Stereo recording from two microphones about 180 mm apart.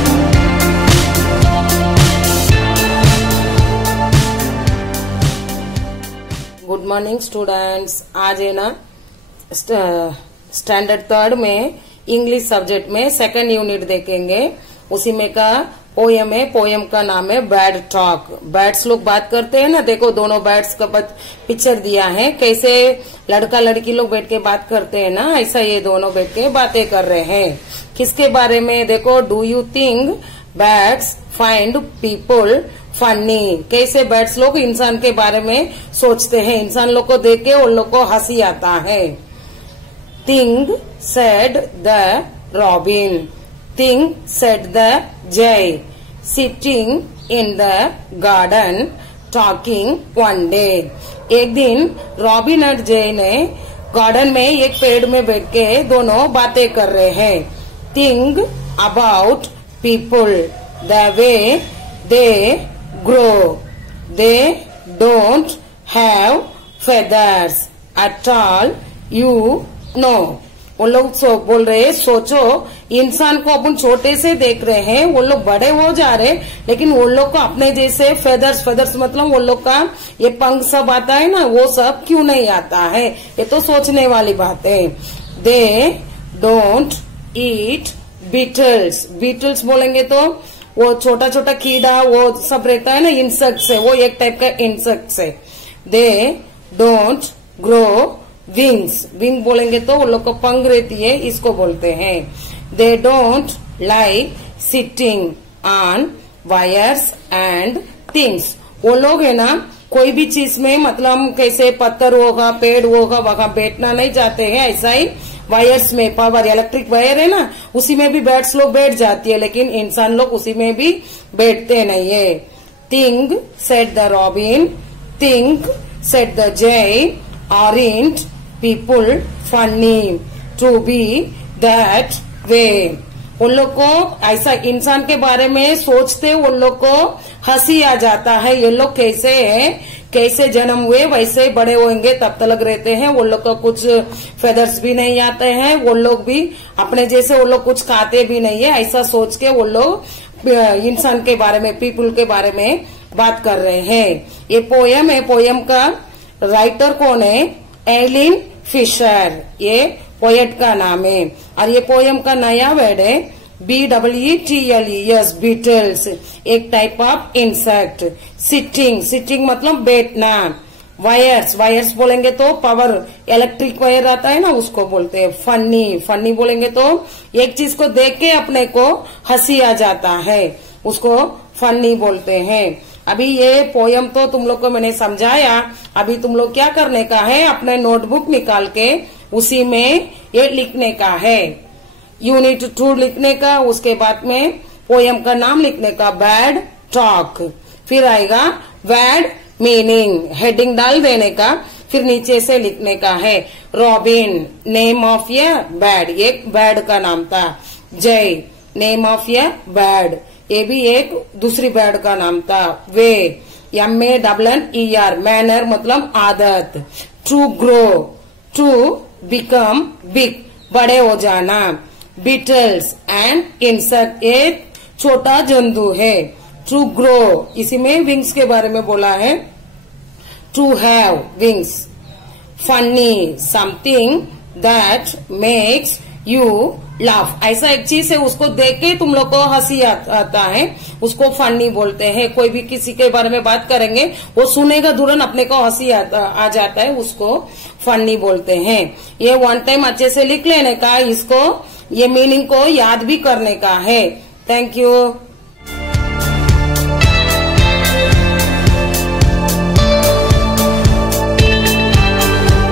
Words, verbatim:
Good morning students. आज है ना स्टैंडर्ड थर्ड में इंग्लिश सब्जेक्ट में सेकंड यूनिट देखेंगे। उसी में का पोयम है। पोयम का नाम है बैड टॉक। बैट्स लोग बात करते हैं ना, देखो दोनों बैट्स का पिक्चर दिया है, कैसे लड़का लड़की लोग बैठ के बात करते हैं ना, ऐसा ये दोनों बैठ के बातें कर रहे हैं। किसके बारे में देखो, do you think bats find people funny. कैसे बैट्स लोग इंसान के बारे में सोचते हैं, इंसान लोग को देख के उन लोग को हंसी आता है। Think said the robin, think said the जय, sitting in the garden talking one day. एक दिन रॉबिन और जय ने गार्डन में एक पेड़ में बैठ के दोनों बातें कर रहे हैं। Think about people the way they grow, they don't have feathers at all you know. वो लोग सो बोल रहे हैं, सोचो इंसान को अपन छोटे से देख रहे हैं, वो लोग बड़े हो जा रहे, लेकिन वो लोग को अपने जैसे फेदर्स, फेदर्स मतलब वो लोग का ये पंख सब आता है ना, वो सब क्यों नहीं आता है। ये तो सोचने वाली बात है। They don't eat beetles, Beatles बोलेंगे तो वो छोटा छोटा कीड़ा वो सब रहता है ना, इंसेक्ट्स है, वो एक टाइप का इंसेक्ट्स है। They don't grow wings, wing बोलेंगे तो वो लोग को पंख रहती है, इसको बोलते हैं। They don't like sitting on wires and things. वो लोग है ना कोई भी चीज में, मतलब कैसे पत्थर होगा पेड़ होगा वहां बैठना नहीं चाहते हैं। ऐसा ही वायर्स में, पावर इलेक्ट्रिक वायर है ना, उसी में भी बैट्स लोग बैठ जाती है, लेकिन इंसान लोग उसी में भी बैठते नहीं है। Think said the robin, think said the जय, aren't people funny to be that way। उन लोग को ऐसा इंसान के बारे में सोचते उन लोग को हंसी आ जाता है। ये लोग कैसे है, कैसे जन्म हुए वैसे बड़े होंगे तब तक रहते हैं। वो लोग को कुछ फेदर्स भी नहीं आते हैं, वो लोग भी अपने जैसे वो लोग कुछ खाते भी नहीं है। ऐसा सोच के वो लोग इंसान के बारे में, पीपल के बारे में बात कर रहे हैं। ये पोयम है। पोयम का राइटर कौन है? एलिन फिशर, ये पोएट का नाम है। और ये पोयम का नया वर्ड है B W T L E S, Beatles, एक type of insect. Sitting, sitting मतलब बैठना। वायर्स, वायर्स बोलेंगे तो पावर इलेक्ट्रिक वायर आता है ना, उसको बोलते हैं। फनी, फनी बोलेंगे तो एक चीज को देख के अपने को हंसी आ जाता है, उसको फनी बोलते हैं। अभी ये पोयम तो तुम लोग को मैंने समझाया। अभी तुम लोग क्या करने का है, अपने नोटबुक निकाल के उसी में ये लिखने का है। यूनिट टू लिखने का, उसके बाद में पोयम का नाम लिखने का बैड टॉक, फिर आएगा बैड मीनिंग, हेडिंग डाल देने का, फिर नीचे से लिखने का है रॉबिन, नेम ऑफ ये बैड, एक बैड का नाम था। जय, नेम ऑफ ये बैड, ये भी एक दूसरी बैड का नाम था। वे, M A double N E R, manner मतलब आदत। To grow, to become big, बड़े हो जाना। बीटल्स एंड इंसेक्ट, एक छोटा जंतु है। टू ग्रो, इसी में विंग्स के बारे में बोला है। To have wings. Funny, something that makes you laugh, ऐसा एक चीज है उसको देख के तुम लोग को हंसी आता है, उसको फनी बोलते हैं। कोई भी किसी के बारे में बात करेंगे, वो सुनेगा तुरंत अपने को हंसी आ जाता है, उसको फनी बोलते हैं। ये वन टाइम अच्छे से लिख लेने का, इसको ये मीनिंग को याद भी करने का है। Thank you.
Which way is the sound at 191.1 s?
40° left (ahead or behind).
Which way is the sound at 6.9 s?
30° left (ahead or behind).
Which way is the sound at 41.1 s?
35° left (ahead or behind).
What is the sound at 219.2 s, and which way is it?
A woman's voice, 40° left (ahead or behind).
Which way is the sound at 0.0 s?
Centre (ahead or behind).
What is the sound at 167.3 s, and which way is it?
A woman's voice, 45° left (ahead or behind).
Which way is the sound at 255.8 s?
Centre (ahead or behind).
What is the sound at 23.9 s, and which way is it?
A woman's voice, 35° left (ahead or behind).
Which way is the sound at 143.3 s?
40° left (ahead or behind).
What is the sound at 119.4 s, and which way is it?
A woman's voice, 40° left (ahead or behind).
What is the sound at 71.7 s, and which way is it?
Speech, 35° left (ahead or behind).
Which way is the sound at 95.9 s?
45° left (ahead or behind).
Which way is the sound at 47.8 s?
35° left (ahead or behind).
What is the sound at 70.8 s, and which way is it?
Speech, 35° left (ahead or behind).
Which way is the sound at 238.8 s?
35° left (ahead or behind).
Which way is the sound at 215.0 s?
40° left (ahead or behind).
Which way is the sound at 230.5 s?
45° left (ahead or behind).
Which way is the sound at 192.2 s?
35° left (ahead or behind).